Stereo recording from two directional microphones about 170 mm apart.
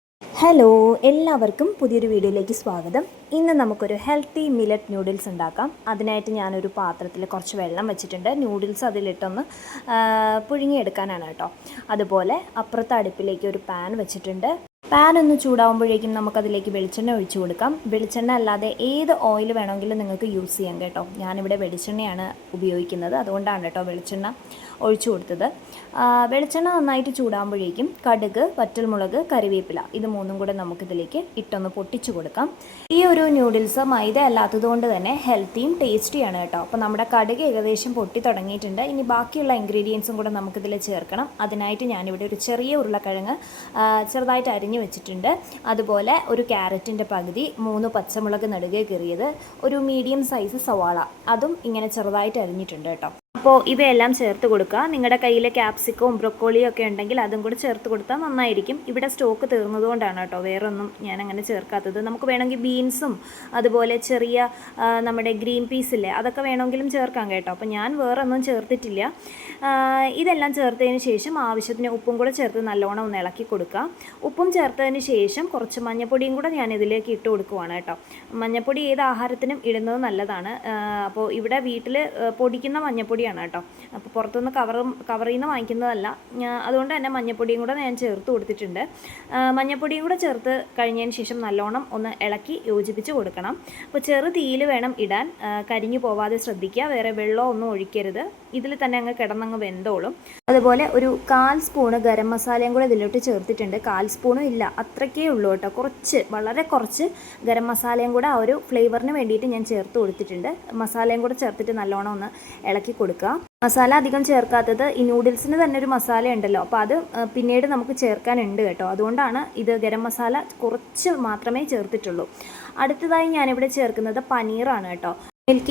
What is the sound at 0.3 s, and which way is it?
A woman's voice, 25° left (ahead or behind).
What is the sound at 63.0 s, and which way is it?
A woman's voice, centre (ahead or behind).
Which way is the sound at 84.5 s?
5° right (ahead or behind).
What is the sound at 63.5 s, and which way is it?
A woman's voice, 15° right (ahead or behind).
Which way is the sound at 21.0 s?
20° left (ahead or behind).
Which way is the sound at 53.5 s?
10° right (ahead or behind).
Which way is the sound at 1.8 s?
15° left (ahead or behind).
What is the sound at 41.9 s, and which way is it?
A woman's voice, 30° left (ahead or behind).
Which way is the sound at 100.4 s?
15° left (ahead or behind).